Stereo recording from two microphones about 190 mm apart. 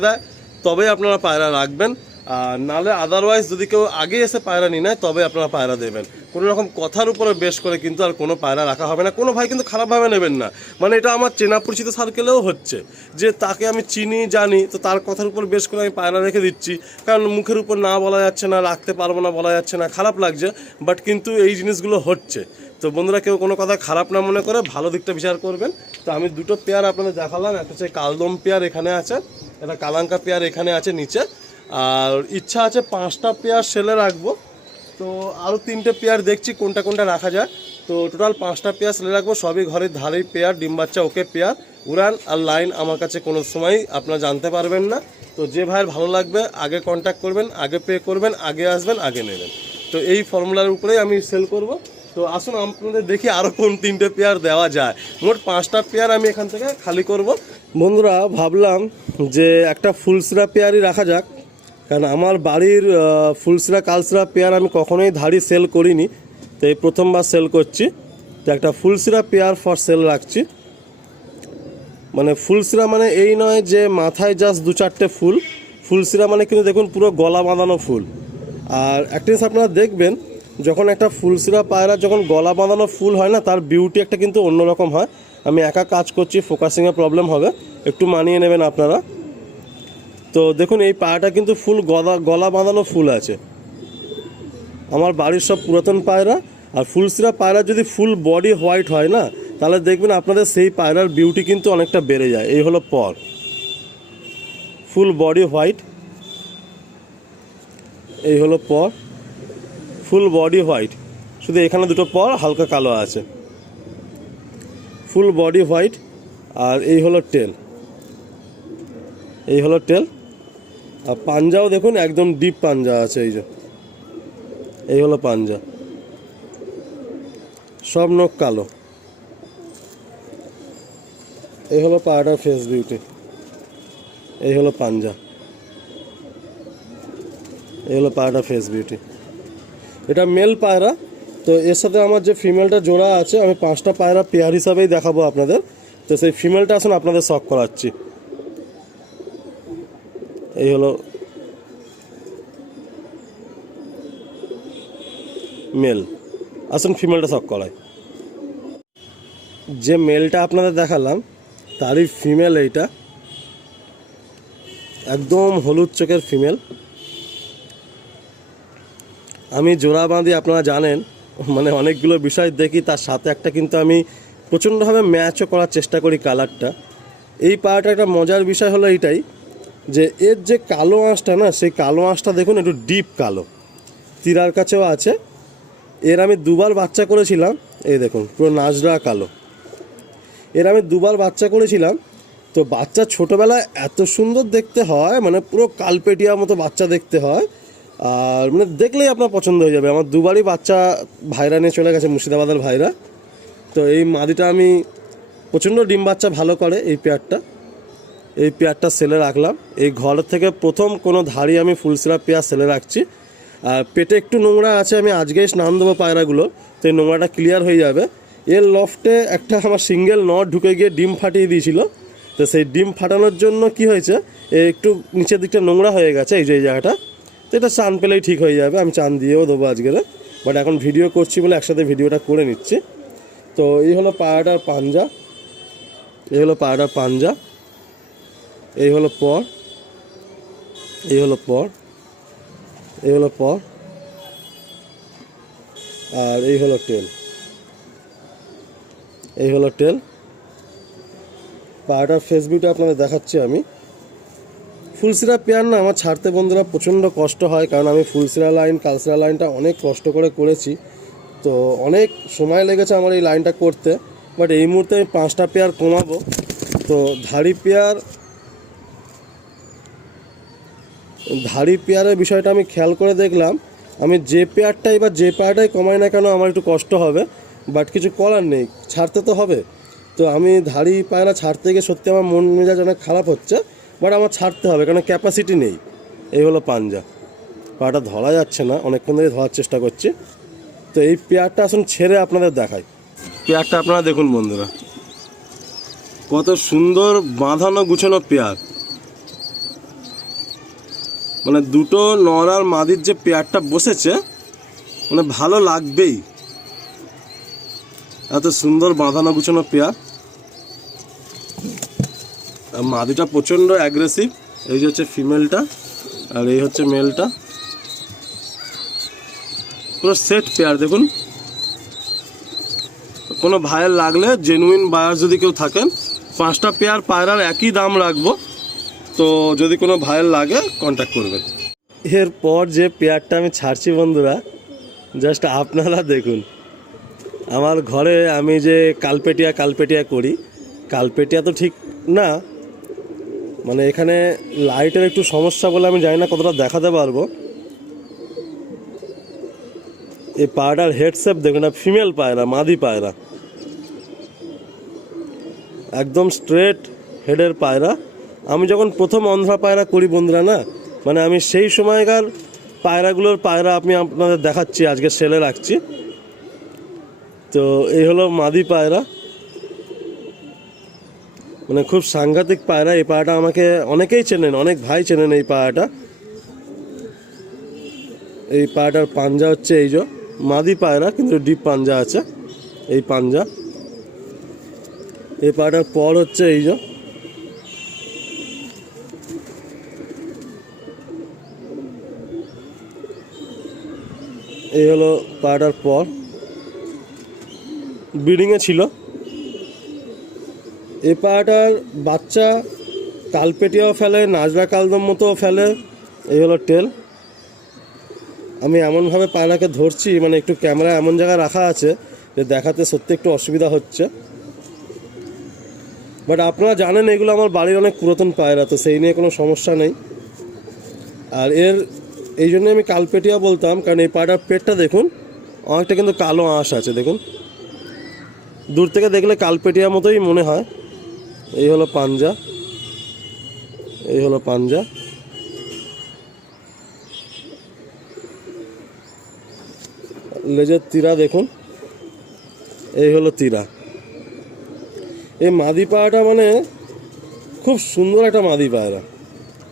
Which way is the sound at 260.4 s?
55° right (ahead or behind).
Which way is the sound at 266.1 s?
70° right (ahead or behind).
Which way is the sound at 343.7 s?
50° right (ahead or behind).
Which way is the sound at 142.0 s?
55° right (ahead or behind).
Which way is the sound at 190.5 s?
50° right (ahead or behind).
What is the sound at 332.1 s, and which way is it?
Speech, 50° right (ahead or behind).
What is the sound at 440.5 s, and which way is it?
A man's voice, 55° right (ahead or behind).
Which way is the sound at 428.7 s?
50° right (ahead or behind).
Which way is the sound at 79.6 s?
65° right (ahead or behind).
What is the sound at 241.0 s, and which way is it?
Speech, 45° right (ahead or behind).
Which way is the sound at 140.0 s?
55° right (ahead or behind).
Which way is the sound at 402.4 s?
55° right (ahead or behind).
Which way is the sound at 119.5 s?
45° right (ahead or behind).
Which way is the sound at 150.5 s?
45° right (ahead or behind).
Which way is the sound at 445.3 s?
55° right (ahead or behind).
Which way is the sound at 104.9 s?
40° right (ahead or behind).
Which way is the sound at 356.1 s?
40° right (ahead or behind).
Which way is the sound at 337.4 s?
55° right (ahead or behind).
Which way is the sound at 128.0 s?
50° right (ahead or behind).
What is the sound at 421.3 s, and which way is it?
A man's voice, 60° right (ahead or behind).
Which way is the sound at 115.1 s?
45° right (ahead or behind).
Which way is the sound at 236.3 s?
50° right (ahead or behind).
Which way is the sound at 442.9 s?
50° right (ahead or behind).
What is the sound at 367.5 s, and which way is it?
Speech, 45° right (ahead or behind).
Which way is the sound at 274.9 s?
65° right (ahead or behind).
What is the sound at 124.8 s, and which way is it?
A man's voice, 45° right (ahead or behind).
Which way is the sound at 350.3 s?
40° right (ahead or behind).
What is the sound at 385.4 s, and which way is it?
A man's voice, 50° right (ahead or behind).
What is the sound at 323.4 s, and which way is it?
Speech, 5° right (ahead or behind).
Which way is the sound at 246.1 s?
55° right (ahead or behind).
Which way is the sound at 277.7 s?
60° right (ahead or behind).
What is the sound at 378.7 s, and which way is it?
A man's voice, 50° right (ahead or behind).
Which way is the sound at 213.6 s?
55° right (ahead or behind).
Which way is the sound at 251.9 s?
50° right (ahead or behind).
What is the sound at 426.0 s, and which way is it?
Speech, 55° right (ahead or behind).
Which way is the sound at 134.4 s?
50° right (ahead or behind).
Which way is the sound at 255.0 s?
50° right (ahead or behind).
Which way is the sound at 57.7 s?
45° right (ahead or behind).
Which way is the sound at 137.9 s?
45° right (ahead or behind).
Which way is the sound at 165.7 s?
55° right (ahead or behind).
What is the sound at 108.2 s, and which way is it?
Speech, 50° right (ahead or behind).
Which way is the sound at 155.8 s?
45° right (ahead or behind).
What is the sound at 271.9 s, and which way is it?
Speech, 60° right (ahead or behind).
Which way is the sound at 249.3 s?
45° right (ahead or behind).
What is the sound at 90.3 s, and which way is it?
Speech, 45° right (ahead or behind).